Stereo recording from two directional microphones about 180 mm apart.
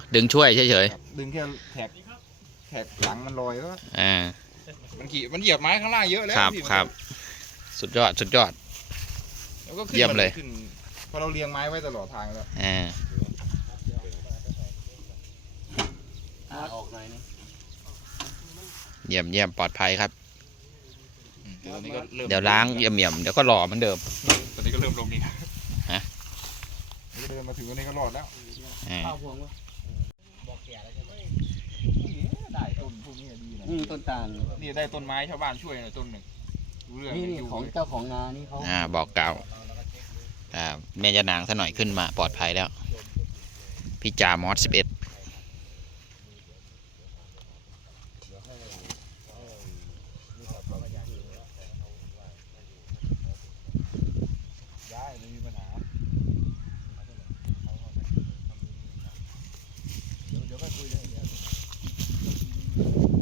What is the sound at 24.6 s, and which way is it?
Speech, 60° left (ahead or behind).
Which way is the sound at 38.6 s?
10° left (ahead or behind).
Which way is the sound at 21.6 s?
55° left (ahead or behind).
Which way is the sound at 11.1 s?
35° left (ahead or behind).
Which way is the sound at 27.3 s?
50° left (ahead or behind).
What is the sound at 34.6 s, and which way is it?
Speech, 50° left (ahead or behind).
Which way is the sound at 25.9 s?
Centre (ahead or behind).